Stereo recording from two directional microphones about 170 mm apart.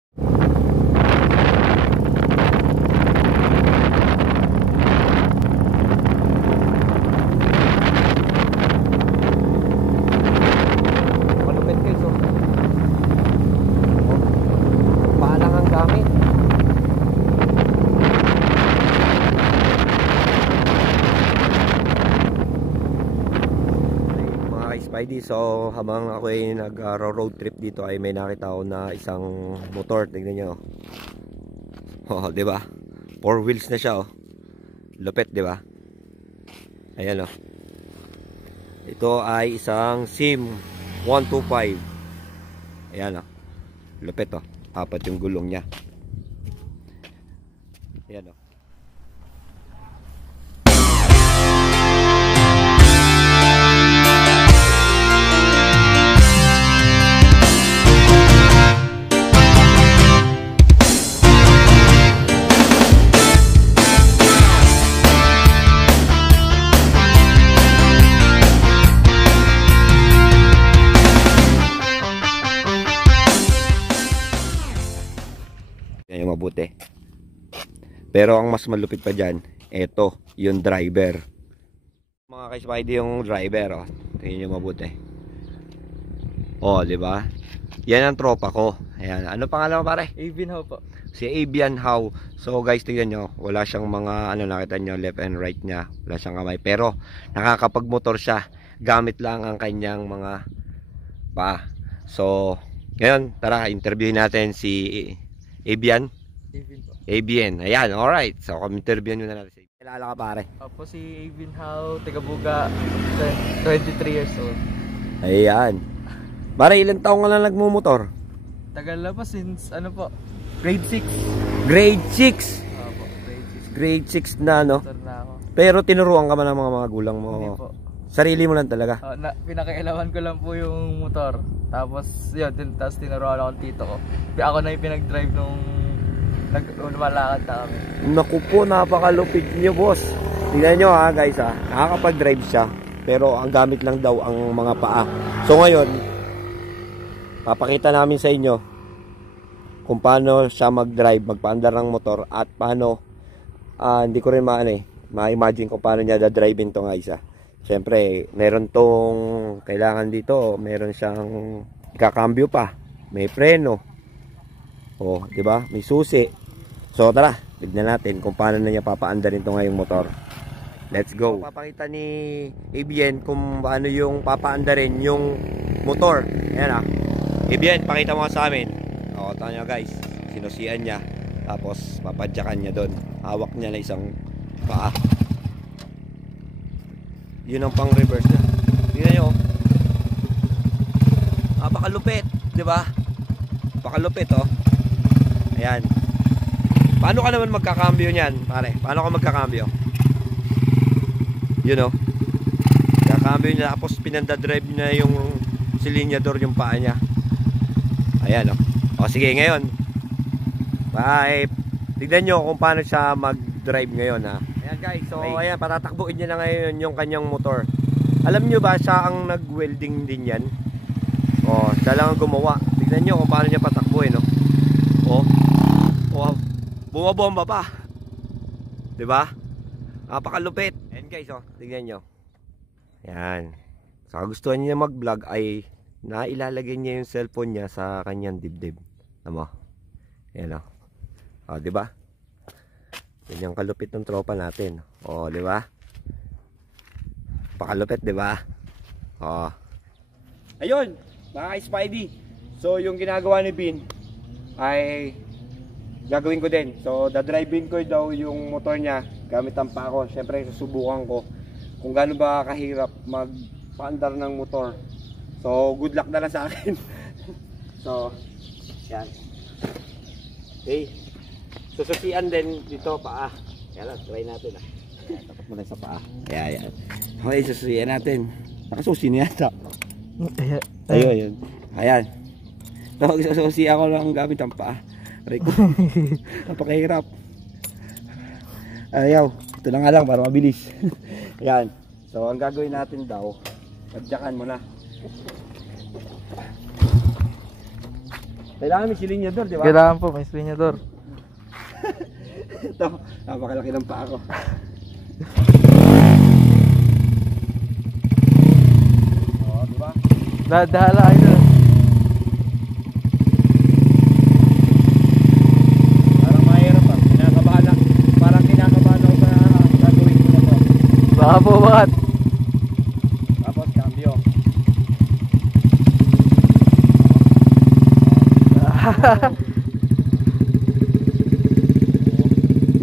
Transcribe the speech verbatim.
So habang ako ay nag uh, road trip dito ay may nakita ako na isang motor. Tingnan nyo. Oh, di ba? Four wheels na siya, oh. Lupit, di ba? Ayan, oh. Ito ay isang Sim one twenty-five. Ayan, oh. Lupit, oh. Apat yung gulong niya. Ayan, oh. Mabuti. Pero ang mas malupit pa dyan, eto, yung driver. Mga ka-Spidey, yung driver, oh. Tingnan nyo mabuti. Oh, di ba? Yan ang tropa ko. Ayan. Ano pangalan mo, pare? Avian How po. Si Avian How. So guys, tingnan nyo, wala siyang mga, ano, nakita nyo, left and right niya. Wala siyang kamay. Pero, nakakapagmotor siya. Gamit lang ang kanyang mga paa. So, ngayon, tara, interviewin natin si Avian. Avian. Ayan, alright. So, kami-interviewin muna natin. Kilala ka, pare? Opo, si Avian How, Tigabuga, twenty-three years old. Ayan. Pare, ilang taong ka na nagmumotor? Tagal na po, since, ano po, grade six. Grade six? Opo, grade six. Grade six na, no? Na ako. Pero tinuruan ka ba ng mga mga gulang mo? Hindi po. Sarili mo lang talaga? Uh, na, pinakailawan ko lang po yung motor. Tapos, yun, tin tapos tinuruan ako ng tito ko. Ako na yung pinag-drive nung nagmalakad na kami. Naku po, napakalupit nyo, boss. Tingnan nyo, ha, guys, ha. Nakakapag-drive siya. Pero ang gamit lang daw ang mga paa. So ngayon, papakita namin sa inyo kung paano siya mag-drive, magpaandar ng motor, at paano, uh, hindi ko rin maano eh, ma-imagine kung paano niya da-drive-in to, guys, ha. Siyempre, meron tong kailangan dito, meron siyang kakambyo pa, may preno, oh, di ba? May susi. So tara, tignan natin kung paano na niya papaandarin ito ngayong motor. Let's go. So, papakita ni A B N kung paano yung papaandarin yung motor. Ayan ah. A B N, pakita mo sa amin. O, ito nyo guys. Sinusian niya. Tapos papadyakan niya doon. Hawak niya na isang paa. Yun ang pang reverse niya. Tingnan nyo. Napakalupit, di ba? Napakalupit oh. Ayan. Paano ka naman magkakambyo niyan, pare? Paano ka magkakambyo? Yun oh. Kakambyo niya, tapos pinanda-drive niya yung silinyador yung paa niya. Ayan oh. O sige, ngayon. Bye. Tignan nyo kung paano siya mag-drive ngayon ha. Ayan guys, so okay. Ayan, patatakbuin niya na ngayon yung kanyang motor. Alam nyo ba, siya ang nag-welding din yan. O, siya lang ang gumawa. Tignan nyo kung paano niya patakbuin no? O, o bumabomba pa. Diba? Napakalupit. Ayan guys o, tignan nyo. Ayan. Sa kagustuhan niya mag-vlog ay nailalagay niya yung cellphone niya sa kanyang dibdib. Tama? Ayan o. O, diba? Yan yung kalupit ng tropa natin. O, diba? Pakalupit, diba? O. Ayun, mga Spidey. So, yung ginagawa ni Bin ay gagawin ko din. So, dadrivein ko daw yung motor niya gamit ang pako. Siyempre, susubukan ko kung gaano ba kahirap magpaandar ng motor. So, good luck na lang sa akin. So, yan. Okay. Sususian din dito paa. Yan lang, try natin ah. Tapat mo lang sa paa. Ayan, ayan. Okay, sususian natin. Nakasusi niya ata. Ayun, ayun. Ayan. So, sususian ko lang gamit ang paa. Rico. Napakahirap. Ayaw. Ito na nga lang para mabilis. Ayan. So, ang gagawin natin daw, padyakan mo na. Kailangan may silinyador, di ba? Kailangan po, may silinyador. Ito, napakalaki ng paa ko. Oo, di ba? Dahala kayo doon. Parang mahirap pa. Kinakabahan na. Parang kinakabahan ako sa gagawin ko na to. Baka po, bakit? Tapos, cambio. Hahaha.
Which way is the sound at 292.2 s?
10° right (ahead or behind).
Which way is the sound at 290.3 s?
40° right (ahead or behind).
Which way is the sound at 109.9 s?
15° right (ahead or behind).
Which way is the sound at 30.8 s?
5° right (ahead or behind).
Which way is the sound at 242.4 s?
5° left (ahead or behind).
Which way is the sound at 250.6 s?
5° right (ahead or behind).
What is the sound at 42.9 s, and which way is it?
Speech, 10° right (ahead or behind).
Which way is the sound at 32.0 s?
15° right (ahead or behind).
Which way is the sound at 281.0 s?
45° right (ahead or behind).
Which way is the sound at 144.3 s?
35° right (ahead or behind).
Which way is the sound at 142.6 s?
40° right (ahead or behind).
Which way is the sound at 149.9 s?
25° right (ahead or behind).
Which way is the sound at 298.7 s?
Centre (ahead or behind).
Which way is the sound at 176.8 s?
40° right (ahead or behind).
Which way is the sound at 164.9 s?
25° right (ahead or behind).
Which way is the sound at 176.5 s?
20° right (ahead or behind).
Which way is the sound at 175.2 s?
60° right (ahead or behind).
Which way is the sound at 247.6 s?
15° right (ahead or behind).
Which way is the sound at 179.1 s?
5° right (ahead or behind).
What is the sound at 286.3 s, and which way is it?
Speech, 45° right (ahead or behind).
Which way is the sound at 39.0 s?
15° right (ahead or behind).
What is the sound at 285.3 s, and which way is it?
Speech, 40° right (ahead or behind).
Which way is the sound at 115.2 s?
20° right (ahead or behind).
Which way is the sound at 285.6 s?
10° left (ahead or behind).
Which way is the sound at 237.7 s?
10° right (ahead or behind).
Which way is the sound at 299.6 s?
5° left (ahead or behind).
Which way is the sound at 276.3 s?
55° right (ahead or behind).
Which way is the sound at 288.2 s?
50° right (ahead or behind).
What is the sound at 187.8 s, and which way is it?
Vehicle, 5° right (ahead or behind).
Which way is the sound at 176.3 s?
70° right (ahead or behind).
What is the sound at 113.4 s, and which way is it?
Speech, 55° left (ahead or behind).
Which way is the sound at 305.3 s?
10° left (ahead or behind).